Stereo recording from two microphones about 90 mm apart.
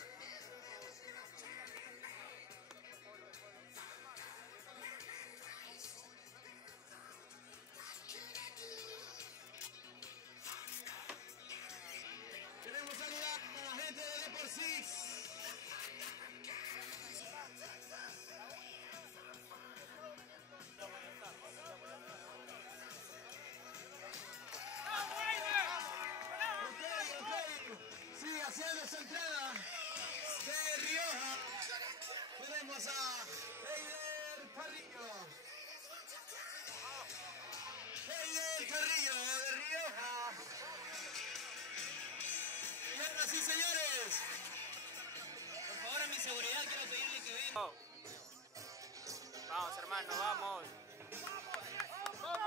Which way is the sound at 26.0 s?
20° right (ahead or behind).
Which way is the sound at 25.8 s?
35° right (ahead or behind).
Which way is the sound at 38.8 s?
50° right (ahead or behind).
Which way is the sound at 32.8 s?
40° right (ahead or behind).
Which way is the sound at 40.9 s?
Centre (ahead or behind).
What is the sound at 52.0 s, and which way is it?
Music, 5° left (ahead or behind).